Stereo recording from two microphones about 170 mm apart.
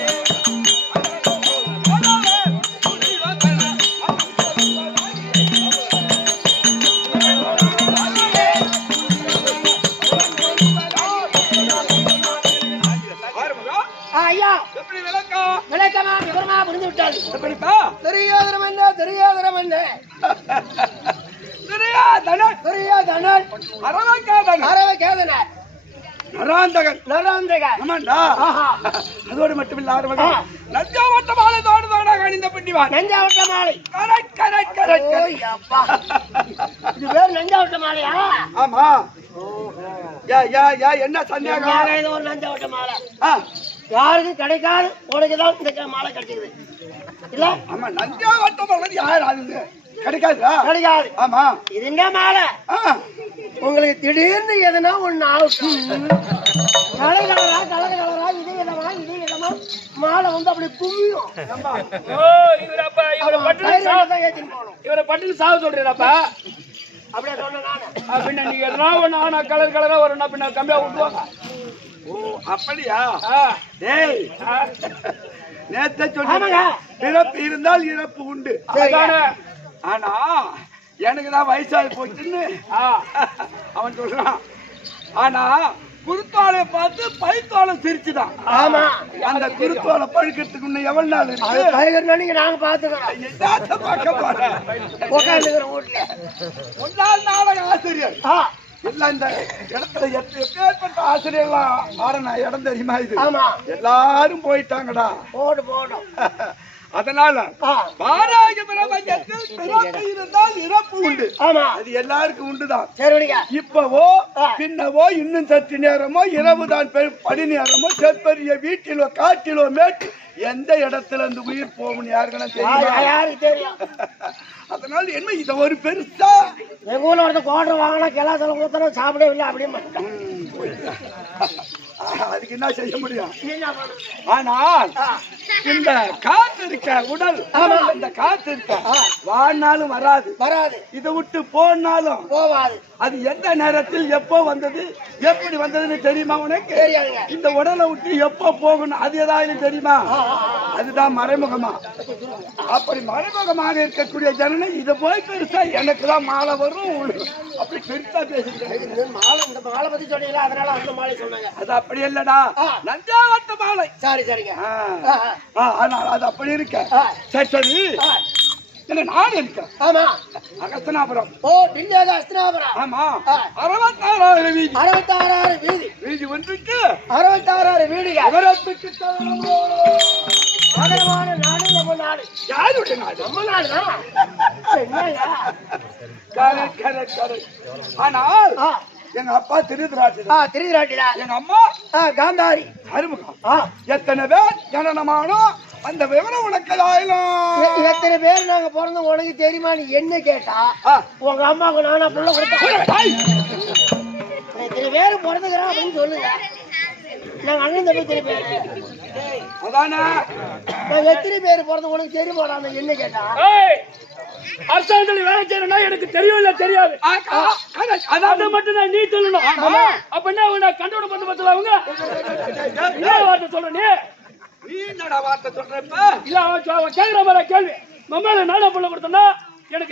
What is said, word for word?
அதோடு மட்டுமில்லாத நஞ்சாவட்ட மாலை தோடு தோடாக அணிந்த பிண்டிவான் நஞ்சாவட்ட மாலை நஞ்சாவட்ட மாலையா? ஆமா. என்ன சந்தேகம்? ஒரு நஞ்சாவட்ட மாலை யாருக்கு கிடைக்காது, உனக்குதான் இந்த மாலை கிடைக்குது இல்ல? ஆமா, நஞ்சாவட்ட மாலை யார் ஆளுங்க கிடைக்காதா? கிடைக்காது. ஆமா, இது என்ன மாலை? உங்களுக்கு திடீர்னு எதுனா ஒண்ணு ஆகும், கலை கலரா கலர் கலரா இது விதமா இது விதமா மாலை வந்து அப்படி குவியும். இவரை பட்டு சாவு சொல்றீங்கப்பா? அப்படியே சொன்ன பின்ன நீங்க எதனா ஒண்ணு ஆனா கலர் கலரா வரும்னா பின்ன கம்மியா விட்டுவாங்க. ஓ அப்படியா? டேய் நேத்த சொன்னாங்க பிறப்பு இருந்தால் இறப்பு உண்டு. ஆனா எனக்குதான் வயசாகி போச்சுன்னு அவன் சொல்றான். ஆனா குருத்தோலை பார்த்து பைத்தோலை சிரிச்சுதான். ஆமா, அந்த குருத்தோலை பழுக்கிறதுக்கு இன்னும் எவ்வளவு நாள் இருக்கு? நீங்க நாங்க பாத்துக்கிறோம். பார்க்க போறேன் வீட்டுல ஒன்னாள் நாடக ஆசிரியர் எல்லாம் இந்த இடத்துல எப்பேற்பட்ட ஆசிரியர்லாம் ஆறனா இடம் தெரியுமா இது? எல்லாரும் போயிட்டாங்கடா. போடு போடும். அதனால இருந்தால் இறப்பு உண்டு. அது எல்லாருக்கும் உண்டுதான். இப்பவோ பின்னவோ இன்னும் சற்று நேரமோ இரவுதான் படி நேரமோ செப்பரிய வீட்டிலோ காட்டிலோ மேட்டு எந்த இடத்துல இருந்து உயிர் போகும் யாருக்கெல்லாம் தெரியும். அதனால என்ன இத ஒரு பெருசா எங்க ஊர்ல ஒருத்த கோட்டை வாங்கினா கிளாத்துல ஊத்தணும் சாப்பிடவே இல்லை அப்படியே. அதுக்கு என்ன செய்ய முடியும்? ஆனால் இந்த காத்து இருக்க உடல், இந்த காத்து இருக்க வாழ்நாளும் வராது வராது இதை விட்டு போனாலும் போவாது. அது எந்த நேரத்தில் எப்போ வந்தது எப்படி வந்ததுன்னு தெரியுமா உனக்கு? இந்த உடலை விட்டு எப்போ போகணும் அது ஏதாவது தெரியுமா? அதுதான் மறைமுகமா. அப்படி மறைமுகமாக இருக்கக்கூடிய ஜனனை இதை போய் பெருசா எனக்கு தான் மாலை வரும் அப்படி பெருசா பேசிட்டு மாலை இந்த மாலை பத்தி சொன்னீங்களா? அதனால அந்த மாலை சொன்னாங்க. அது அப்படி இல்லடா, நஞ்சாவட்ட மாலை. சரி சரிங்க. ஆனால் அது அப்படி இருக்க. சரி சரி, என்ன நாடு இருக்க? ஆமா, அகஸ்தனாபுரம். ஓ டில்லியாக அகஸ்தனாபுரம். ஆமா, அறுபத்தாறாயிரம் வீதி. அறுபத்தாறாயிரம் வீதி. வீதி ஒன்றுக்கு அறுபத்தாறாயிரம் வீடுங்க. நகரத்துக்கு நகரமான நாடு நம்ம நாடு. யாருடைய நாடு? நம்ம நாடுதான். Correct correct correct. ஆனால் எங்க அப்பா திருதிராட்சி திருதிராட்டிடா, எங்க அம்மா காந்தாரி. அருமுகம். எத்தனை பேர் ஜனனமானோ அந்த விவரம் உனக்கு ஆயிலும். எத்தனை பேர் நாங்க பிறந்த உனக்கு தெரியுமா? நீ என்ன கேட்டா உங்க அம்மாவுக்கு நானா புள்ள கொடுத்தேன். எத்தனை பேர் பிறந்துக்கிறோம் அப்படின்னு சொல்லுங்க. நாங்க அண்ணன் தம்பி எத்தனை பேரு? அதானா நாங்க எத்தனை பேர் பிறந்த உனக்கு தெரியுமாடா? என்ன கேட்டா அரசாங்கத்தில் வேலை செய்யணும்னா எனக்கு தெரியும் இல்ல தெரியாது. அதை மட்டும் நான் நீ சொல்லணும். அப்ப என்ன கண்டோட பத்து பத்துல அவங்க வார்த்தை சொல்ற நீ நீ என்னடா வார்த்தை சொல்ற? இல்ல கேக்குற மாதிரி கேள்வி. மம்மால நானா புள்ள கொடுத்தா எனக்கு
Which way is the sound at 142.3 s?
30° right (ahead or behind).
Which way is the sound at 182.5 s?
Centre (ahead or behind).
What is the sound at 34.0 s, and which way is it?
A man's voice, 10° right (ahead or behind).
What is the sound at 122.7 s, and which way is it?
A man's voice, 15° left (ahead or behind).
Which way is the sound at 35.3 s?
15° left (ahead or behind).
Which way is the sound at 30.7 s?
10° right (ahead or behind).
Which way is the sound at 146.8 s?
35° right (ahead or behind).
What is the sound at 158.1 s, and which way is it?
A man's voice, 15° right (ahead or behind).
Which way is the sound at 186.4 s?
10° right (ahead or behind).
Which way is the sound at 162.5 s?
30° right (ahead or behind).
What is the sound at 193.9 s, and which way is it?
A man's voice, 5° right (ahead or behind).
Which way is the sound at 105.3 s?
20° left (ahead or behind).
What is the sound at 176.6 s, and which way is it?
A man's voice, 10° right (ahead or behind).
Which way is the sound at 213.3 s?
10° right (ahead or behind).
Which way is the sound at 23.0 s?
25° right (ahead or behind).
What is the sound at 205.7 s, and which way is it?
A child's voice, 55° left (ahead or behind).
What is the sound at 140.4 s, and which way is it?
Speech, 30° right (ahead or behind).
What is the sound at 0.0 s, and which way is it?
Music, 5° left (ahead or behind).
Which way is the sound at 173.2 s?
25° right (ahead or behind).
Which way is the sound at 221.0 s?
20° right (ahead or behind).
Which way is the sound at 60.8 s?
Centre (ahead or behind).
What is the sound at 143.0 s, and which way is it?
A man's voice, 15° right (ahead or behind).